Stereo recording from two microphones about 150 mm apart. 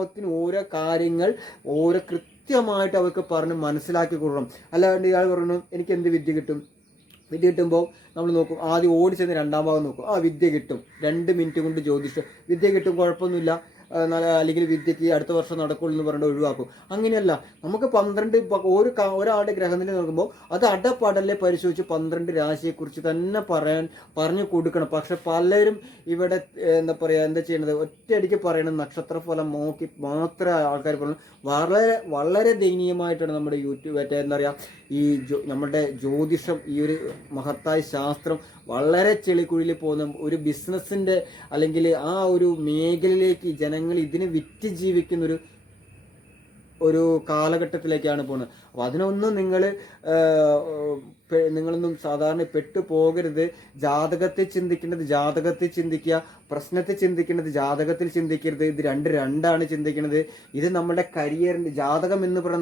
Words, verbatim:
ഓരോ കാര്യങ്ങൾ ഓരോ കൃത്യമായിട്ട് അവർക്ക് പറഞ്ഞ് മനസ്സിലാക്കി കൊടുക്കണം. അല്ലാണ്ട് ഇയാൾ പറഞ്ഞു എനിക്ക് എന്ത് വിദ്യ കിട്ടും, വിദ്യ കിട്ടുമ്പോൾ നമ്മൾ നോക്കും, ആദ്യം ഓടിച്ചെന്ന് രണ്ടാം ഭാഗം നോക്കും, ആ വിദ്യ കിട്ടും, രണ്ട് മിനിറ്റ് കൊണ്ട് ജ്യോതിഷം വിദ്യ കിട്ടും, കുഴപ്പമൊന്നുമില്ല, അല്ലെങ്കിൽ വിദ്യക്ക് അടുത്ത വർഷം നടക്കുള്ളൂ എന്ന് പറഞ്ഞിട്ട് ഒഴിവാക്കും. അങ്ങനെയല്ല, നമുക്ക് പന്ത്രണ്ട് ഒരു ഒരാളുടെ ഗ്രഹനില നോക്കുമ്പോൾ അത് അടപടലെ പരിശോധിച്ച് പന്ത്രണ്ട് രാശിയെക്കുറിച്ച് തന്നെ പറയാൻ പറഞ്ഞു കൊടുക്കണം. പക്ഷെ പലരും ഇവിടെ എന്താ പറയുക എന്താ ചെയ്യണത്, ഒറ്റയടിക്ക് പറയണം, നക്ഷത്രഫലം നോക്കി മാത്രമേ ആൾക്കാർ പറയണം. വളരെ വളരെ ദയനീയമായിട്ടാണ് നമ്മുടെ യൂട്യൂബ് മറ്റേ എന്താ പറയുക ഈ നമ്മുടെ ജ്യോതിഷം, ഈ ഒരു മഹത്തായ ശാസ്ത്രം വളരെ ചെളിക്കുഴിയിൽ പോകുന്ന ഒരു ബിസിനസ്സിന്റെ അല്ലെങ്കിൽ ആ ഒരു മേഖലയിലേക്ക് ജനങ്ങൾ ഇതിനെ വിറ്റ് ജീവിക്കുന്ന ഒരു ഒരു കാലഘട്ടത്തിലേക്കാണ് പോകുന്നത്. അപ്പോൾ അതിനൊന്നും നിങ്ങൾ നിങ്ങളൊന്നും സാധാരണ പെട്ടു പോകരുത്. ജാതകത്തെ ചിന്തിക്കേണ്ടത് ജാതകത്തിൽ ചിന്തിക്കുക, പ്രശ്നത്തെ ചിന്തിക്കേണ്ടത് ജാതകത്തിൽ ചിന്തിക്കരുത്. ഇത് രണ്ട് രണ്ടാണ് ചിന്തിക്കുന്നത്. ഇത് നമ്മുടെ കരിയറിന്റെ ജാതകം എന്ന് പറയുന്ന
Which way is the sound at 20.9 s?
25° left (ahead or behind).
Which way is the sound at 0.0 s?
20° left (ahead or behind).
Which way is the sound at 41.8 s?
30° left (ahead or behind).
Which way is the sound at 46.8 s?
25° left (ahead or behind).